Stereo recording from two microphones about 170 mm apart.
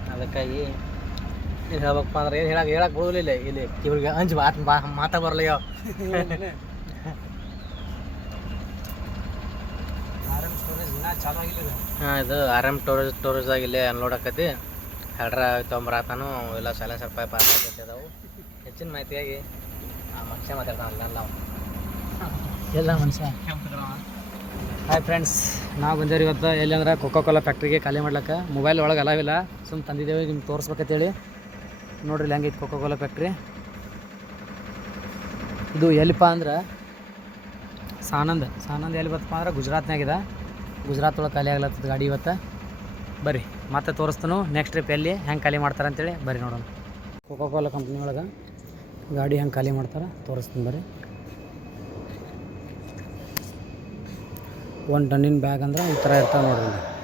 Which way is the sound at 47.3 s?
40° right (ahead or behind).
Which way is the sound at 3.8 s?
25° right (ahead or behind).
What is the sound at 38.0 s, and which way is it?
Speech, 15° right (ahead or behind).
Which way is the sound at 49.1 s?
60° right (ahead or behind).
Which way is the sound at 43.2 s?
Centre (ahead or behind).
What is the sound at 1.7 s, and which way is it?
Speech, 10° right (ahead or behind).